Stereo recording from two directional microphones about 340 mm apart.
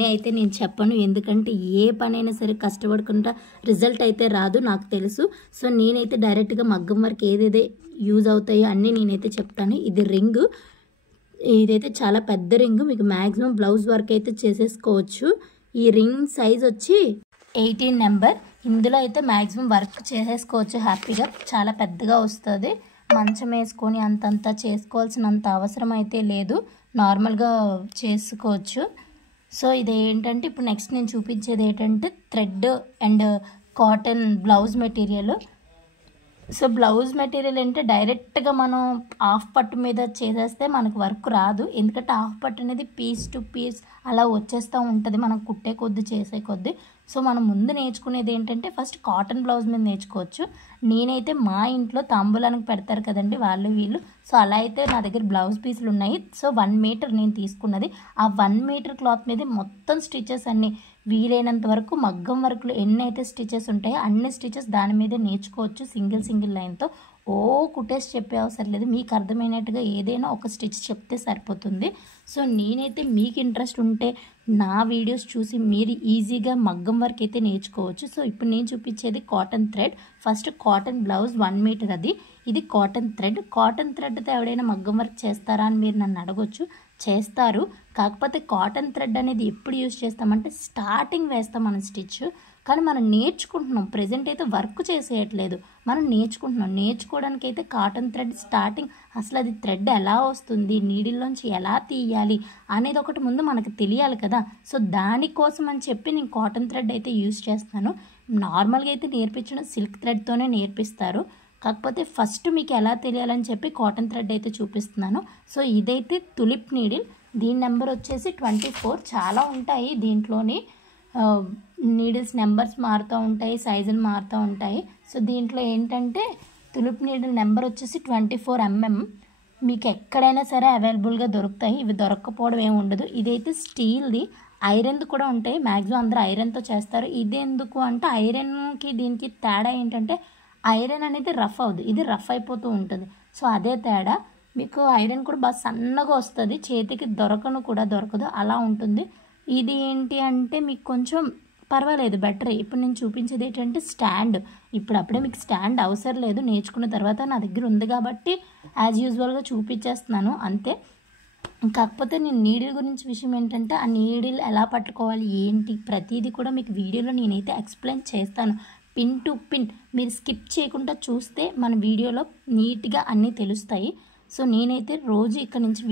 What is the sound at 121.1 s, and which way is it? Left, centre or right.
A woman's voice, centre.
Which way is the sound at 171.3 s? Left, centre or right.
Centre.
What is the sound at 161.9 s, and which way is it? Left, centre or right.
A woman's voice, left.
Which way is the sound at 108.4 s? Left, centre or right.
Centre.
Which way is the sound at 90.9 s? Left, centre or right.
Centre.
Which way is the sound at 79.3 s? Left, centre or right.
Centre.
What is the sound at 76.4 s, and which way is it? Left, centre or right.
A woman's voice, centre.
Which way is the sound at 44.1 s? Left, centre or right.
Centre.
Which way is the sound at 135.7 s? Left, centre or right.
Centre.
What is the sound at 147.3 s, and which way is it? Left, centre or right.
A woman's voice, centre.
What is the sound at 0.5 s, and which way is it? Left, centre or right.
A woman's voice, centre.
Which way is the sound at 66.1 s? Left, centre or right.
Centre.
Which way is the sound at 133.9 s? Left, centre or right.
Left.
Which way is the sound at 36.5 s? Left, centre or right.
Centre.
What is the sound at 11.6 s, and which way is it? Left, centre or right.
A woman's voice, centre.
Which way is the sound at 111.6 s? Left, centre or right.
Centre.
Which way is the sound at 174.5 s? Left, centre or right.
Centre.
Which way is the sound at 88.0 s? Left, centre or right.
Centre.